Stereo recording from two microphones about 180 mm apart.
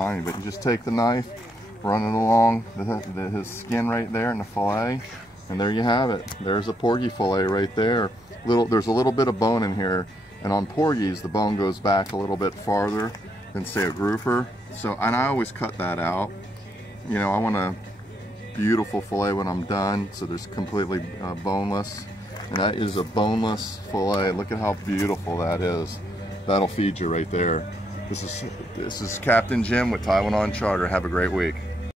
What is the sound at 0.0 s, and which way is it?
Speech, 15° left (ahead or behind).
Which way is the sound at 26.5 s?
30° left (ahead or behind).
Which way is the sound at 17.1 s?
10° left (ahead or behind).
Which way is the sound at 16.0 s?
10° left (ahead or behind).